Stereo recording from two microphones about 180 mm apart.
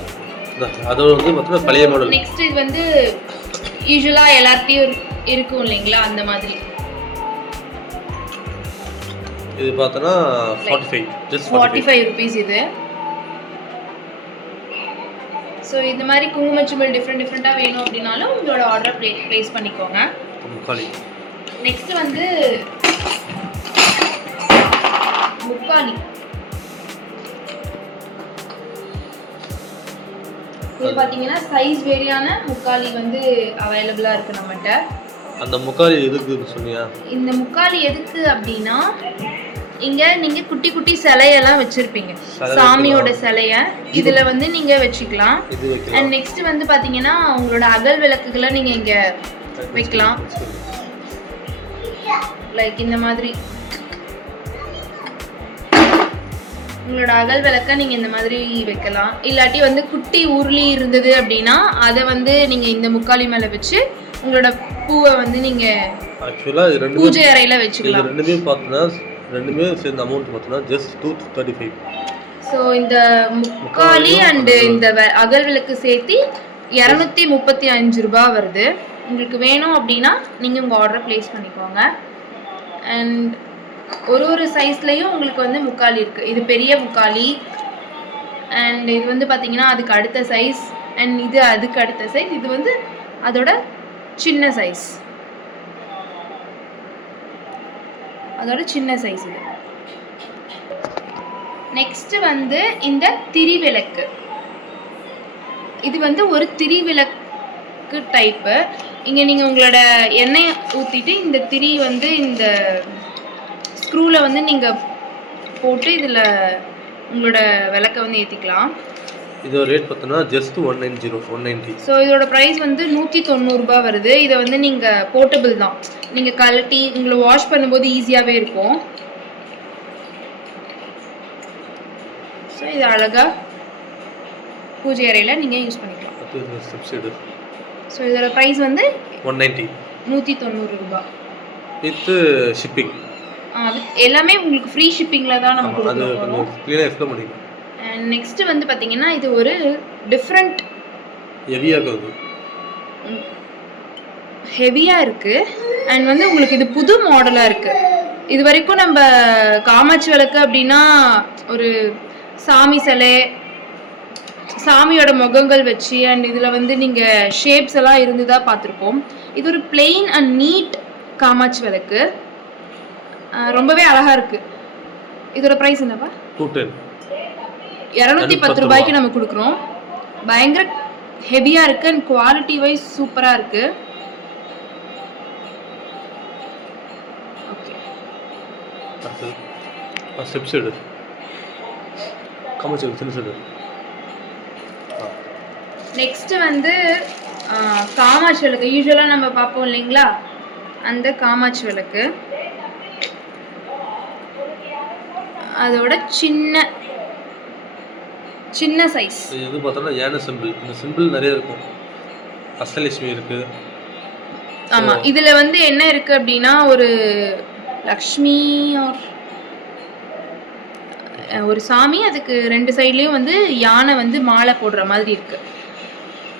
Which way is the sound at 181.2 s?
70° right (ahead or behind).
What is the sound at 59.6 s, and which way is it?
A woman's voice, 80° right.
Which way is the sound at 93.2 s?
75° right (ahead or behind).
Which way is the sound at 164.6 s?
75° right (ahead or behind).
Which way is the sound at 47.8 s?
70° right (ahead or behind).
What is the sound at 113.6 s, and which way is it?
A woman's voice, 85° right.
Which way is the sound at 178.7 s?
75° right (ahead or behind).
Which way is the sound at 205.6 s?
75° right (ahead or behind).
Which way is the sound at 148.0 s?
85° right.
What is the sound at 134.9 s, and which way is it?
A woman's voice, 55° right (ahead or behind).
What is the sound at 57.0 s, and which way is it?
A woman's voice, 70° right (ahead or behind).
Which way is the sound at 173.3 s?
75° right (ahead or behind).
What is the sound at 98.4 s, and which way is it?
A woman's voice, 55° right (ahead or behind).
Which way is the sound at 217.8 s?
60° right (ahead or behind).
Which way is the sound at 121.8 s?
75° right (ahead or behind).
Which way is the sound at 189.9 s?
5° right (ahead or behind).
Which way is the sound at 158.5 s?
90° right.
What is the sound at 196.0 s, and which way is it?
A woman's voice, 85° right.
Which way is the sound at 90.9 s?
80° right.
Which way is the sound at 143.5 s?
65° right (ahead or behind).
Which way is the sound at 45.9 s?
70° right (ahead or behind).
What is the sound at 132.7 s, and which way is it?
A woman's voice, 75° right (ahead or behind).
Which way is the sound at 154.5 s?
80° right.